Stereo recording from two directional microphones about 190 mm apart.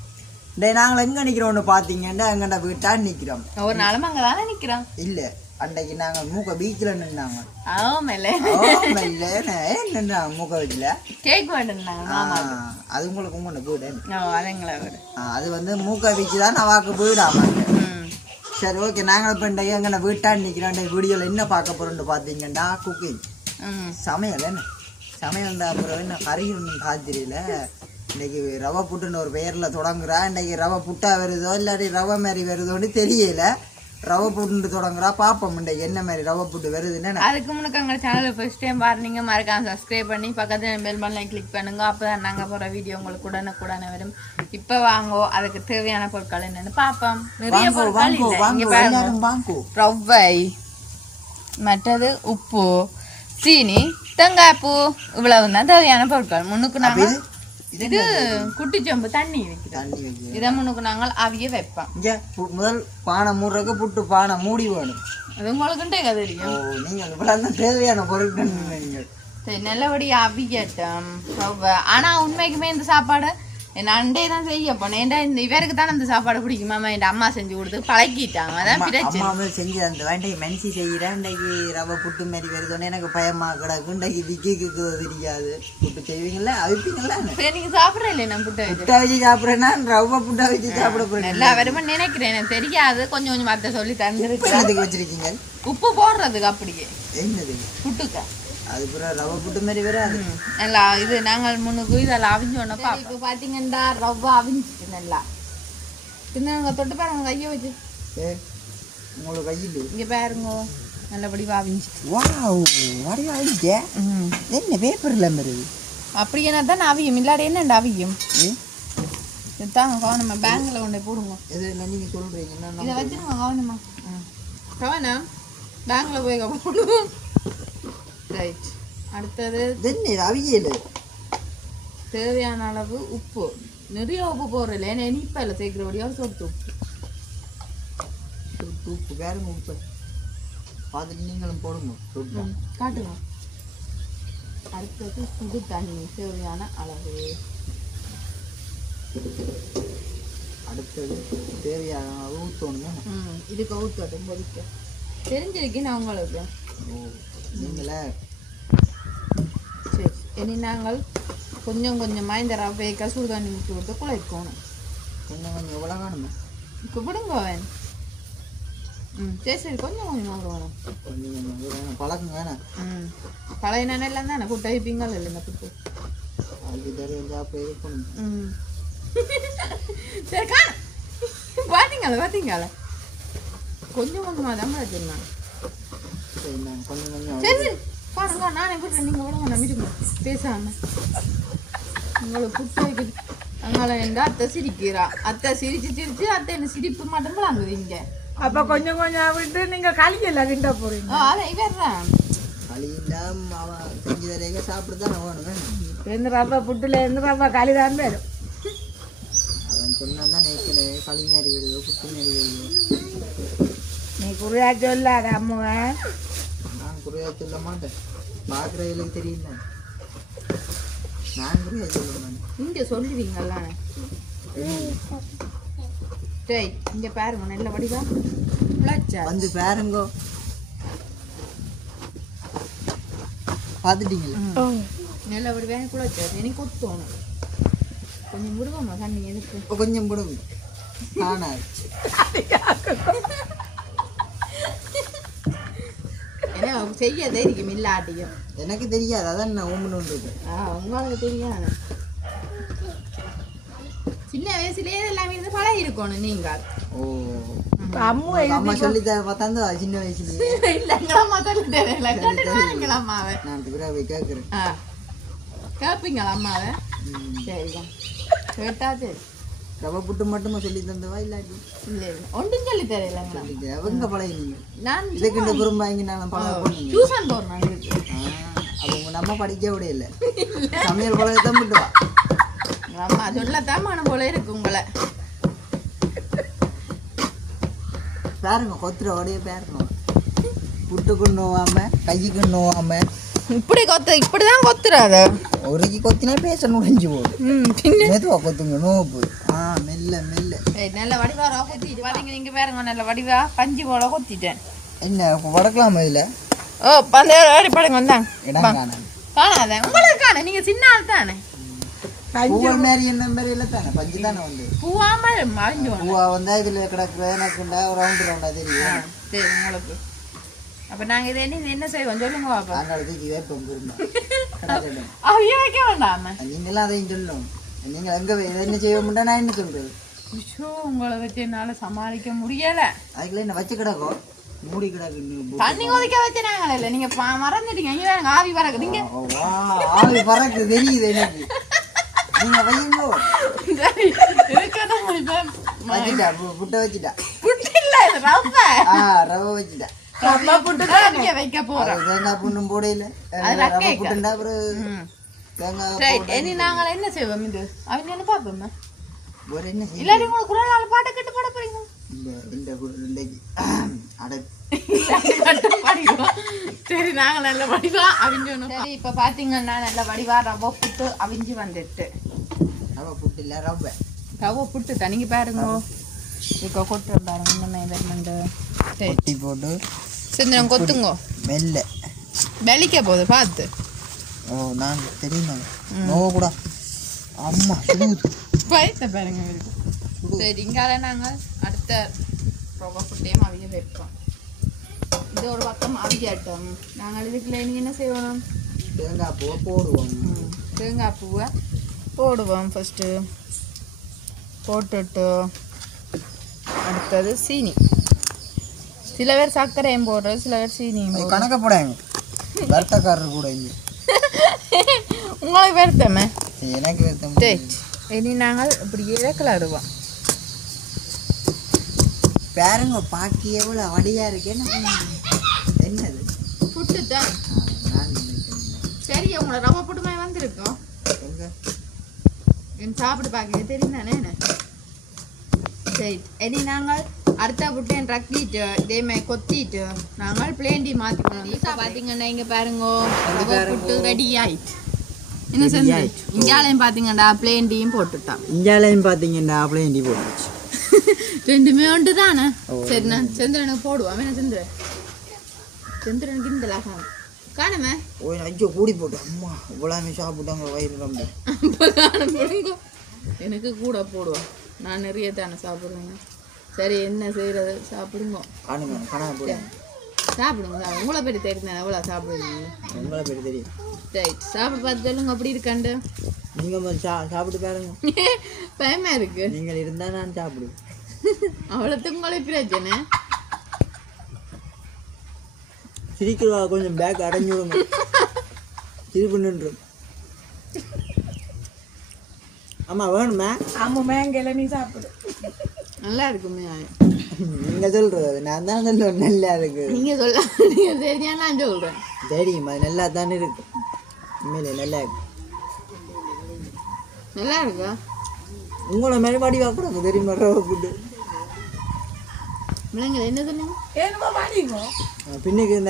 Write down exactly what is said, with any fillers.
நாங்கள் எங்கே நிற்கிறோம்னு பார்த்தீங்கன்னா எங்கள்ட வீட்டால் நிற்கிறோம். ஒரு நாளும் அங்கே தானே நிற்கிறோம். இல்லை அன்றைக்கு நாங்கள் மூக்க பீச்சில் நின்றாங்க. நின்றாங்க மூக்க வீட்டில் கேக் வேண்டாங்க. அது உங்களுக்கு உங்களோட வீடு. அது வந்து மூக்க பீச்சு தான் நான் வாக்கு வீடாமாங்க. சரி ஓகே, நாங்கள் இப்போ இன்றைக்கு எங்கே வீட்டால் நிற்கிறோம். வீடியோவில் என்ன பார்க்க போகிறோம்னு பார்த்தீங்கன்னா குக்கிங் சமையல். என்ன சமையல் அப்புறம் என்ன கறி ஒன்றும் காய்ச்சறியில் இன்றைக்கி ரவை புட்டுன்னு ஒரு பெயரில் தொடங்குறா. இன்றைக்கி ரவை புட்டா வருதோ இல்லாட்டி ரவை மாதிரி வருதோன்னு தெரியல. ரவை புட்டு தொடங்குறா, பாப்போம் இன்றைக்கு என்ன மாதிரி ரவை புட்டு வருதுன்னு. அதுக்கு முன்னாடி எங்கள் சேனலை ஃபர்ஸ்ட் டைம் பாருங்க, மறக்காம சப்ஸ்கிரைப் பண்ணி பக்கத்தில் பெல் பட்டனை கிளிக் பண்ணுங்க. அப்போ தான் நாங்கள் போகிற வீடியோ உங்களுக்கு உடனே உடனே வரும். இப்போ வாங்கோ, அதுக்கு தேவையான பொருட்கள் என்னென்னு பார்ப்போம். நிறைய பொருட்கள் ரவை, மற்றது உப்பு, சீனி, தேங்காய்ப்பூ, இவ்வளவு தான் தேவையான பொருட்கள். முன்னுக்கு நாங்கள் இது குட்டி சொம்பு தண்ணி வைக்கிறோம். இதை முன்னுக்கு நாங்கள் அவிய வைப்போம். முதல் பானை மூடுறதுக்கு புட்டு பானை மூடி வேணும். அது உங்களுக்குண்டே தெரியும். நீங்கள் இவ்வளவு தேவையான பொருட்கள் சரி நல்லபடி அவியட்டும். ஆனா உண்மைக்குமே இந்த சாப்பாடு நண்டே தான் செய்ய போனேன். ஏன்டா இந்த இவருக்கு தான் அந்த சாப்பாடு பிடிக்குமா, என் அம்மா செஞ்சு கொடுத்து பழக்கிட்டாங்க. அதான் பிரச்சனை. செஞ்சு அந்த வேண்டை மனுஷி செய்கிறேன். இன்றைக்கு ரவை புட்டு மாரி வருதோன்னு எனக்கு பயமா கிடக்கு. இன்றைக்கு விக்கிக்கு தெரியாது. புட்டு செய்வீங்களா அவிப்பீங்களா? நீங்க சாப்பிட்றேன் இல்லை, நான் புட்டை புட்டா வச்சு சாப்பிட்றேன்னா ரவை புட்டா வச்சு சாப்பிட போறேன். எல்லா வருமே நினைக்கிறேன், எனக்கு தெரியாது. கொஞ்சம் கொஞ்சம் மற்ற சொல்லி தந்துருக்கு வச்சிருக்கீங்க. உப்பு போடுறதுக்கு அப்படியே என்னது புட்டுக்கா அது பிறகு ரவை புட்டு மாதிரி வராது. நல்லா இது நாங்கள் முன்னுக்கு இதெல்லாம் அவிஞ்சோன்னப்பா. இப்போ பார்த்தீங்கன்னா ரவை அவிஞ்சிட்டு நல்லா பின்னாங்க தொட்டு பாருங்க கையை வச்சு. உங்களுக்கு கையில் இங்கே பாருங்க நல்லபடி அவிஞ்சிட்டு. வா வரையா அவிஞ்ச என்ன பேப்பரில் வருது அப்படின்னா தான் அவியும். இல்லாடி என்னண்டா அவியும். இதுதாங்க கவனமா பேங்கில் கொண்டு போடுங்க. இது என்ன நீங்கள் சொல்கிறீங்க? இதை வச்சுருங்க கவனமா. கவனம் பேங்கில் போய் போடுவோம். ரைட், அடுத்தது தேவையான அளவு உப்பு. நிறைய உப்பு போடுறல, ஏன்னா இனிப்பில் சேர்க்கிறபடியாக சொத்து உப்பு. சொத்து உப்பு வேறுங்க உப்பு பார்த்துட்டு நீங்களும் போடுங்க, காட்டுங்க. அடுத்தது சுடு தண்ணி தேவையான அளவு. அடுத்தது தேவையான அளவு ஊற்றணும். ம் இதுக்கு ஊற்றட்டும் பொதிக்க தெரிஞ்சிருக்கேன் நான் உங்களுக்கு. ஓ நீங்களே சரி. இனி நாங்கள் கொஞ்சம் கொஞ்சமாக இந்த ரவையை சுடு தண்ணி ஊற்றி விட்டு குழைக்கணும். கொஞ்சம் கொஞ்சம் எவ்வளோ வேணுமா? இப்போ பிடுங்க வேணும். ம் சரி சரி கொஞ்சம் கொஞ்சமாக வேணும். கொஞ்சம் கொஞ்சம் வேணும் பழக்கம் வேணாம். ம் பழைய நினைலாம் தானே புட்டை வைப்பீங்களா? இல்லை இந்த புட்டு அது தெரியும் சாப்பிட இருக்கணும். ம் சரி காண பார்த்தீங்களா பார்த்தீங்களா கொஞ்சம் கொஞ்சமாக தான் வச்சுருந்தாங்க. சரி சரி பாருங்க நானே போட்டுறேன். நீங்கள் விட நம்பிட்டு பேசாம உங்களை புட்டு வைக்கிது. அதனால எங்கள் அத்தை சிரிக்கிறா. அத்தை சிரிச்சு சிரிச்சு அத்தை என்ன சிரிப்பு மட்டும் வாங்குவீங்க. அப்போ கொஞ்சம் கொஞ்சம் விட்டு நீங்கள் களியெல்லாம் கிண்டா போறீங்க. ஆ இவர் தான் களியெல்லாம் அவன் செஞ்சு தரையாக சாப்பிட்டு தான் வேணும். எந்த ரப்பா புட்டுல எந்த ரப்பா களி தான் பேரும். அவன் சொன்னான் தான் நேற்று களி மாரி வருதோ புட்டு மாரி வருதோ. நீ குறையா சொல்லாத அம்மாவை. நான் குறையா சொல்ல மாட்டேன், பார்க்குறவங்களுக்கு தெரியல. நான் குறையா சொல்ல மாட்டேன். இங்கே சொல்லுவீங்களா? சரி இங்கே பாருங்க நல்ல வடிவா வந்து பாருங்கோ. பார்த்துட்டீங்களா? நல்ல வடிவாக குழச்சா எனக்கு கொத்தோணும். கொஞ்சம் விடுவோம்மா தண்ணி எதுக்கு? கொஞ்சம் விடுங்க. ஆனால் செய்ய தெரியும் இல்லாட்டியும் எனக்கு தெரியாது. அதான் நான் ஓமனு. ஆ உங்களுக்கு தெரியாது. சின்ன வயசுலேயே எல்லாமே இருந்து பழகி இருக்கணும் நீங்கள். ஓ அம்மா அம்மா சொல்லி தர பார்த்தா சின்ன வயசுலேயே இல்லை எங்களம்மா சொல்லி தரேன். நான் பிறகு கேட்குறேன். ஆ கேட்பீங்களா அம்மாவை? சரிதான் கேட்டாச்சு. ரவை புட்டு மட்டுமா சொல்லி தந்தவா இல்லாட்டி? இல்லை இல்லை ஒன்றும் சொல்லி தரலைங்களா? அவங்க பழகினீங்க. நான் இதுக்கு இந்த குறும்பு வாங்கி நான் பழக டியூஷன் போடுறேன். அவங்க நம்ம படிக்க விட இல்லை, சமையல் பழகத்தான் விட்டுவா. அம்மா சொல்லத்தான் மனம் போல இருக்கு உங்களை. பாருங்க கொத்துற உடைய பாருங்க, புட்டுக்கு நோவாம கைக்கு நோவாம இப்படி கொத்து இப்படிதான் கொத்துறாத. ஒருக்கி கொத்தினா பேச நுழைஞ்சு போடும். மெதுவா கொத்துங்க நோப்பு. ஆ மெல்ல மெல்ல நல்ல வடிவா கொத்திட்டு வரீங்க. நீங்க பாருங்க நல்ல வடிவா பஞ்சு போல கொத்திட்டேன். என்ன வடக்கலாமா இதுல? ஓ பந்தேரி படங்க வந்தாங்க காணாத உங்களுக்கு காண. நீங்க சின்ன ஆள் தானே. பூவல் மாதிரி என்ன மாதிரி இல்லை தானே, பஞ்சு தானே வந்து பூவாம மறைஞ்சு பூவா வந்தா இதுல கிடக்குற எனக்குண்டா ரவுண்டு ரவுண்டா தெரியும். சரி உங்களுக்கு அப்ப நாங்க இதை என்ன என்ன செய்வோம் சொல்லுங்க பாப்பா. நாங்கள் தூக்கி வைப்போம் அவைய வைக்க வேண்டாம நீங்களாம் அதையும் சொல்லணும். நீங்க எங்க என்ன செய்வோம்டா நான் என்ன சொல்றது? உங்களை வச்சு என்னால சமாளிக்க முடியல. அதுக்குள்ள என்ன வச்சு கிடக்கும் மூடி கிடக்கு. தண்ணி கொதிக்க வச்சு நாங்களே இல்லை, நீங்க மறந்துட்டீங்க. இங்க வேற ஆவி பறக்குது. நீங்க ஆவி பறக்கு தெரியுது எனக்கு. நீங்க வையுங்கோ வச்சுட்டா புட்டை வச்சுட்டா புட்டு இல்ல ரவை. ஆ ரவை வச்சுட்டா ரவை புட்டு தான் வைக்க போறோம். தேங்காய் புண்ணும் போடையில ரவை புட்டுண்டா அப்புறம் தேங்காய். இனி நாங்கள் என்ன செய்வோம்? இது அவங்க என்ன பார்ப்போம். ஒரு என்ன இல்லாட்டி உங்களுக்கு குரல் நாலு பாட்டை கேட்டு பாட போறீங்க. இந்த குரல் அட சரி நாங்கள் நல்ல வடிவா அவிஞ்சோம். சரி இப்போ பார்த்தீங்கன்னா நல்ல வடிவா ரவை புட்டு அவிஞ்சு வந்துட்டு. ரவை புட்டு இல்லை ரவை ரவை புட்டு தனிங்க பாருங்க. இப்போ கொட்டு பாருங்க இன்னும் வெறுமண்டு சரி போட்டு சிந்தனம் கொத்துங்க. மெல்ல வெளிக்க போகுது பார்த்து. ஓ நான் தெரியுமா நோ கூட அம்மா பயத்தை பாருங்க. சரி இங்கால நாங்கள் அடுத்த ரவை புட்டையும் அவிய வைப்போம். இது ஒரு பக்கம் அவியாட்டம். நாங்கள் இதுக்குள்ள நீங்கள் என்ன செய்வோம்? தேங்காய் பூவை போடுவோம். தேங்காய் பூவை போடுவோம் ஃபஸ்ட்டு. போட்டுட்டு அடுத்தது சீனி. சில பேர் சர்க்கரையும் போடுறது, சில பேர் சீனியும் கணக்க போடாங்க. வருத்தக்காரர் கூட இங்கே உங்களுக்கு வருத்தமே எனக்கு வருத்தம். சரி இனி நாங்கள் இப்படியே கிளறுவோம். பாருங்க பாக்கி எவ்வளோ வடியா இருக்கேன்னு. என்னது புட்டு தான். சரி உங்களை ரவை புட்டுமே வந்துருக்கோம். என் சாப்பிட்டு பார்க்க தெரியும் தானே. சரி இனி நாங்கள் அடுத்த புட்டு ரக்கிட்டு இதேமாதிரி கொத்திட்டு நாங்கள் பிளேண்டி மாற்றிக்கணும். இப்போ பார்த்தீங்கன்னா இங்கே பாருங்க ரவை புட்டு ரெடி ஆயிடுச்சு. என்ன செஞ்சு இங்காலையும் பார்த்தீங்கடா பிளேண்டியும் போட்டுட்டான். இங்காலையும் பார்த்தீங்கன்னா பிளேண்டி போட்டுச்சு. ரெண்டுமே ஒன்று தானே. சரி நான் சந்திரனுக்கு போடுவோம். என்ன சந்திரன் சந்திரனுக்கு இந்த லாகம் காணுமே. ஓ அஞ்சோ கூடி போட்டு அம்மா இவ்வளோ சாப்பிட்டாங்க வயிறு ரொம்ப. எனக்கு கூட போடுவோம். நான் நிறைய தானே சாப்பிடுவேங்க. சரி என்ன செய்யறது சாப்பிடுங்க. காணுங்க கணக்கு போடுங்க சாப்பிடுங்க. உங்களை பற்றி தெரியும் எவ்வளோ சாப்பிடுவீங்க. உங்களை பற்றி தெரியும். சரி சாப்பிட்டு பார்த்து சொல்லுங்க அப்படி இருக்காண்டு. நீங்கள் சா சாப்பிட்டு பாருங்க. பயமா இருக்கு. நீங்கள் இருந்தால் நான் சாப்பிடுவேன். அவ்வளோத்துக்கு உங்களுக்கு பிரச்சனை. சிரிக்கிறவா கொஞ்சம் பேக் அடைஞ்சு விடுங்க. சிரிப்பு நின்று ஆமா வேணுமே. ஆமாம்மா எங்கே நீ சாப்பிடு நல்லா இருக்குமே. நீங்க சொல்றது நான் தான் சொல்லுவேன் நல்லா இருக்கு. நீங்க சொல்ல நீங்க தெரியா நான் சொல்றேன். தெரியுமா நல்லா தானே இருக்கு. உண்மையிலே நல்லா இருக்கு. நல்லா இருக்கா? உங்களை மேலே வாடி வாக்குறாங்க தெரியுமா ரவை புட்டு. என்ன சொன்னீங்க? பின்னுக்கு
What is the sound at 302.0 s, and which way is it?
Speech, 5° left (ahead or behind).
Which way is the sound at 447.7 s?
10° left (ahead or behind).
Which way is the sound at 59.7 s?
20° left (ahead or behind).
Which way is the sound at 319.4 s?
55° left (ahead or behind).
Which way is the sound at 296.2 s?
25° left (ahead or behind).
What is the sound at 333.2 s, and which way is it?
Speech, 20° left (ahead or behind).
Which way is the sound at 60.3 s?
5° left (ahead or behind).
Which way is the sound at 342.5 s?
15° left (ahead or behind).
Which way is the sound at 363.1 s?
20° left (ahead or behind).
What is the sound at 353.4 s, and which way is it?
Speech, 10° right (ahead or behind).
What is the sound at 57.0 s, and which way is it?
Speech, 15° left (ahead or behind).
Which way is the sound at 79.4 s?
10° left (ahead or behind).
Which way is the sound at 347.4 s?
Centre (ahead or behind).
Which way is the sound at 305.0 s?
35° left (ahead or behind).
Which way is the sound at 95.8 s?
5° left (ahead or behind).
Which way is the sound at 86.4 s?
10° left (ahead or behind).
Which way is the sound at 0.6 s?
15° left (ahead or behind).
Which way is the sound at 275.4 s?
10° right (ahead or behind).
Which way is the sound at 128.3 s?
10° right (ahead or behind).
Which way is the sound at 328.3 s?
20° left (ahead or behind).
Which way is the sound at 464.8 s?
20° right (ahead or behind).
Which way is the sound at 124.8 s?
15° right (ahead or behind).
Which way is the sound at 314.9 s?
10° left (ahead or behind).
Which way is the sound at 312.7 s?
25° left (ahead or behind).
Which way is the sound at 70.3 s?
10° right (ahead or behind).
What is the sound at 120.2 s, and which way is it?
Speech, 10° right (ahead or behind).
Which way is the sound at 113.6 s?
25° left (ahead or behind).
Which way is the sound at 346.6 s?
20° left (ahead or behind).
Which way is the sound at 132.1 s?
10° right (ahead or behind).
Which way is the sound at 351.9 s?
20° left (ahead or behind).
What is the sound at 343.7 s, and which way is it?
A woman's voice, centre (ahead or behind).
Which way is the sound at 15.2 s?
20° left (ahead or behind).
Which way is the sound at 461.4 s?
20° right (ahead or behind).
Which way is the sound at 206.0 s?
15° left (ahead or behind).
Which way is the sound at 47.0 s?
10° left (ahead or behind).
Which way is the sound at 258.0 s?
15° left (ahead or behind).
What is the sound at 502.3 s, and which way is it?
Speech, centre (ahead or behind).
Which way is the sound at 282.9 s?
5° right (ahead or behind).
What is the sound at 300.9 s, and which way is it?
Speech, 15° right (ahead or behind).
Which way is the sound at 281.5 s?
15° left (ahead or behind).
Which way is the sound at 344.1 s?
15° left (ahead or behind).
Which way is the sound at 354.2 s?
20° left (ahead or behind).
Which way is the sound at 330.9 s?
5° left (ahead or behind).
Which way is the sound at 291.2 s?
10° right (ahead or behind).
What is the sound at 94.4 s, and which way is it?
A woman's voice, 15° left (ahead or behind).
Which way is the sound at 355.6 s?
20° left (ahead or behind).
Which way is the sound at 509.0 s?
Centre (ahead or behind).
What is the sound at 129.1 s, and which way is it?
A woman's voice, 10° right (ahead or behind).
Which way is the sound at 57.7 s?
5° left (ahead or behind).